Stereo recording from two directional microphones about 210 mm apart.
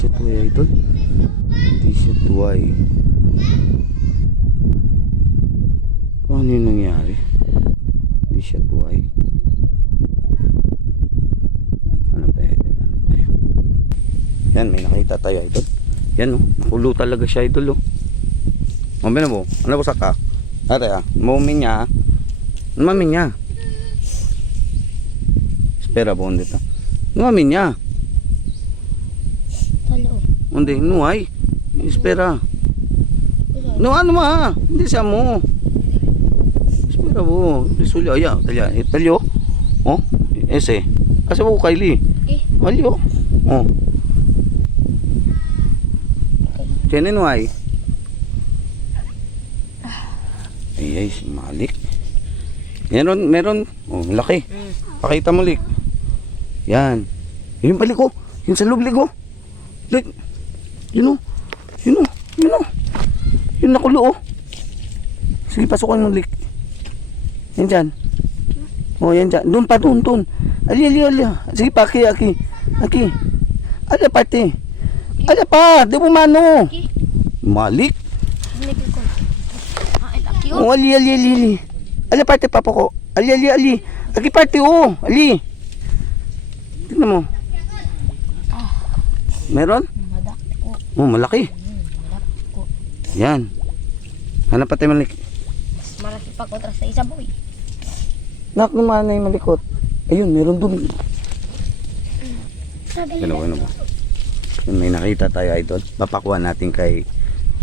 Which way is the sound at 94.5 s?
5° right (ahead or behind).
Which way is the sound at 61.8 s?
5° left (ahead or behind).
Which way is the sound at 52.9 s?
5° right (ahead or behind).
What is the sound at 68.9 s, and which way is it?
A man's voice, 15° left (ahead or behind).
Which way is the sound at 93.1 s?
5° right (ahead or behind).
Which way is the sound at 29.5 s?
30° left (ahead or behind).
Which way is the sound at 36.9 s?
5° right (ahead or behind).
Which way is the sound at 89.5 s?
10° left (ahead or behind).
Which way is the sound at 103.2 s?
5° left (ahead or behind).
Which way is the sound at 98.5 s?
10° right (ahead or behind).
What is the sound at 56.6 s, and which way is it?
Speech, centre (ahead or behind).